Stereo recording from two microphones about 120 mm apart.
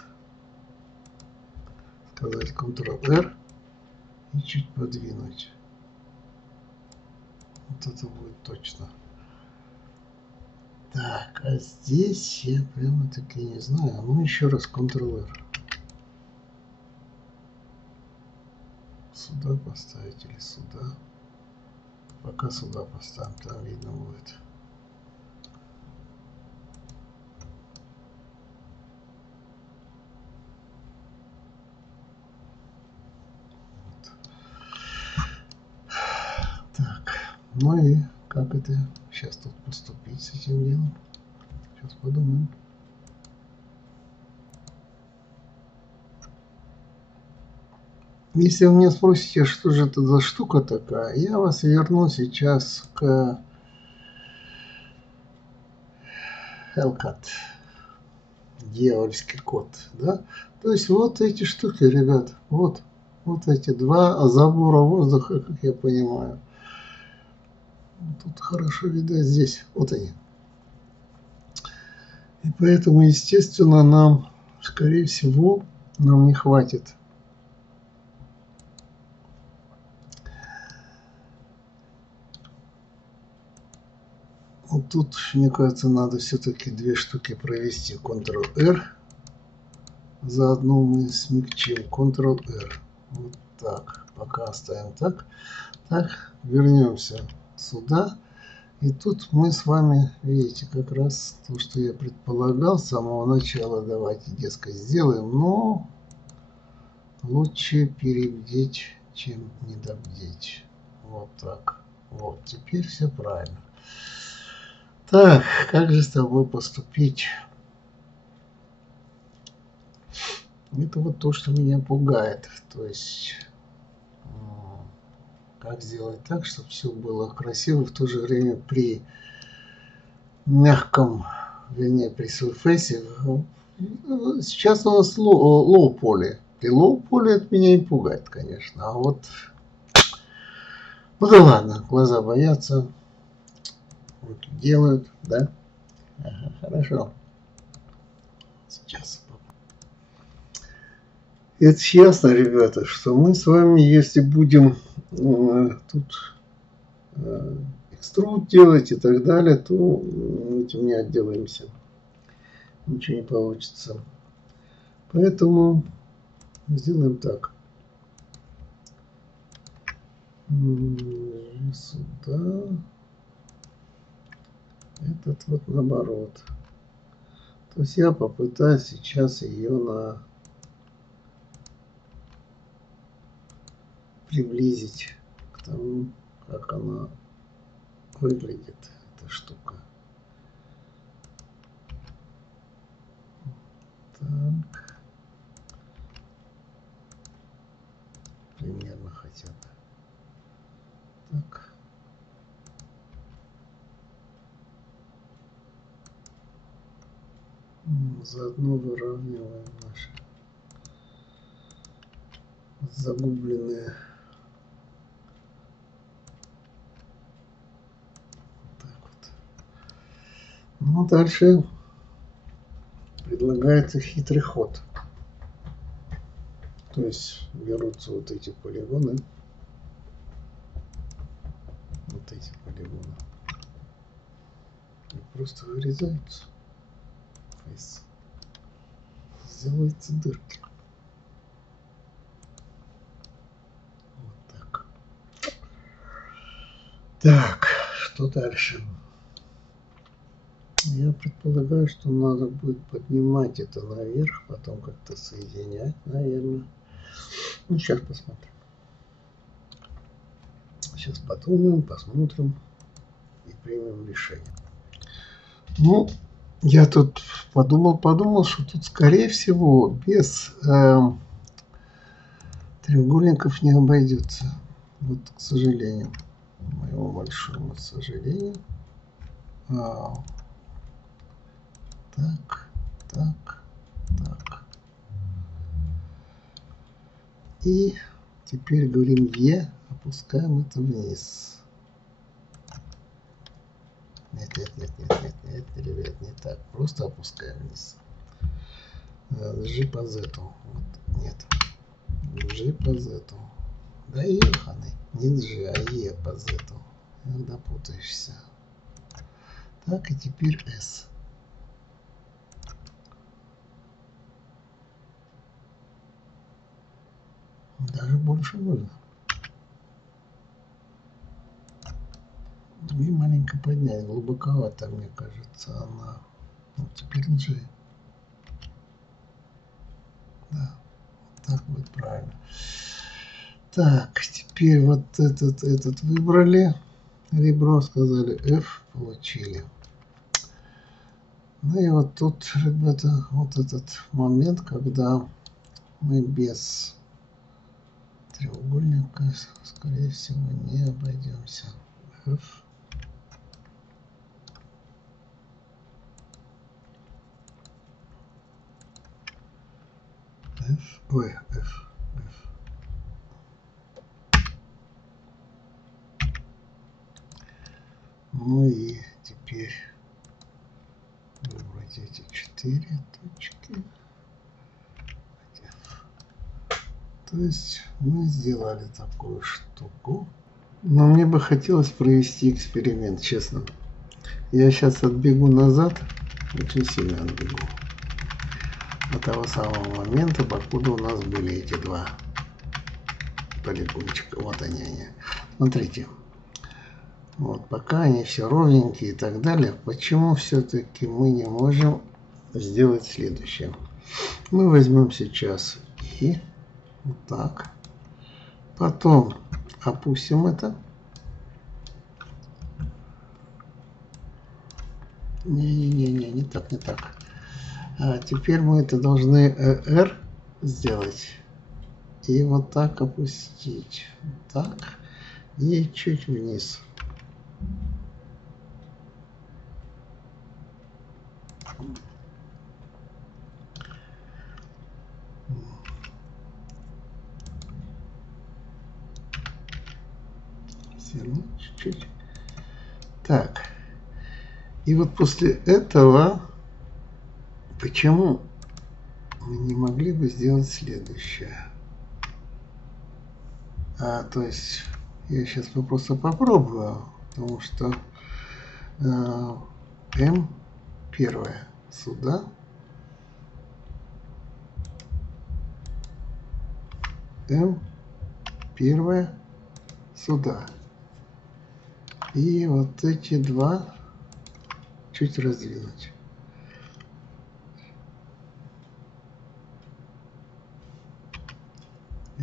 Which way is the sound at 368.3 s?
5° right (ahead or behind).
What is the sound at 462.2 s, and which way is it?
Speech, 5° right (ahead or behind).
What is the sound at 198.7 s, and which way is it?
Whispering, centre (ahead or behind).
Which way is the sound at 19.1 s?
Centre (ahead or behind).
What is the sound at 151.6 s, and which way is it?
Speech, centre (ahead or behind).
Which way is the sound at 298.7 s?
5° right (ahead or behind).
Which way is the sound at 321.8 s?
20° right (ahead or behind).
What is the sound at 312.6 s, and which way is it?
Typing, 20° right (ahead or behind).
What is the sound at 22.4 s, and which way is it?
Speech, centre (ahead or behind).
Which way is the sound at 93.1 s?
20° right (ahead or behind).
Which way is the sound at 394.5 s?
5° right (ahead or behind).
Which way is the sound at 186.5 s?
Centre (ahead or behind).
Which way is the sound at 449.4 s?
5° right (ahead or behind).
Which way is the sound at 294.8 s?
5° right (ahead or behind).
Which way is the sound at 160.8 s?
5° right (ahead or behind).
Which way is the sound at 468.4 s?
Centre (ahead or behind).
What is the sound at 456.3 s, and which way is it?
Speech, 20° right (ahead or behind).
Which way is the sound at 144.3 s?
Centre (ahead or behind).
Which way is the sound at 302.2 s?
5° left (ahead or behind).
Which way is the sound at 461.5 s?
5° right (ahead or behind).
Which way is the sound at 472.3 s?
5° right (ahead or behind).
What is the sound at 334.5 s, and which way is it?
Speech, centre (ahead or behind).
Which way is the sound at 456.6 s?
5° right (ahead or behind).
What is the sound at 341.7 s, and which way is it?
Speech, 5° right (ahead or behind).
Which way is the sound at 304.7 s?
Centre (ahead or behind).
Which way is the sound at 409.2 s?
20° right (ahead or behind).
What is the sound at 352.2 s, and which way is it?
Typing, centre (ahead or behind).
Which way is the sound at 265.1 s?
Centre (ahead or behind).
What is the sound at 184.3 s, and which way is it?
Speech, centre (ahead or behind).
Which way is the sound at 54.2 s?
Centre (ahead or behind).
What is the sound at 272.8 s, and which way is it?
Speech, centre (ahead or behind).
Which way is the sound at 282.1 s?
Centre (ahead or behind).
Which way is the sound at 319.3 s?
10° left (ahead or behind).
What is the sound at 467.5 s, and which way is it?
Speech, 5° right (ahead or behind).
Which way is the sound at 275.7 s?
Centre (ahead or behind).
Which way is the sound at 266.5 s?
5° right (ahead or behind).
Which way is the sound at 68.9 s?
Centre (ahead or behind).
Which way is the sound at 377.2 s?
5° right (ahead or behind).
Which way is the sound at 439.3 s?
5° left (ahead or behind).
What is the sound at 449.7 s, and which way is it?
Speech, 20° right (ahead or behind).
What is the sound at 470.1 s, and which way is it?
Speech, 5° right (ahead or behind).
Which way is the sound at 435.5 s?
30° right (ahead or behind).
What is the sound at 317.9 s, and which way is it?
Speech, centre (ahead or behind).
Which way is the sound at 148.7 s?
Centre (ahead or behind).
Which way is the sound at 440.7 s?
Centre (ahead or behind).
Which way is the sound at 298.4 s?
20° right (ahead or behind).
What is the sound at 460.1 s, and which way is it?
Speech, centre (ahead or behind).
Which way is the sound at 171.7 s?
Centre (ahead or behind).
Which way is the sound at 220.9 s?
Centre (ahead or behind).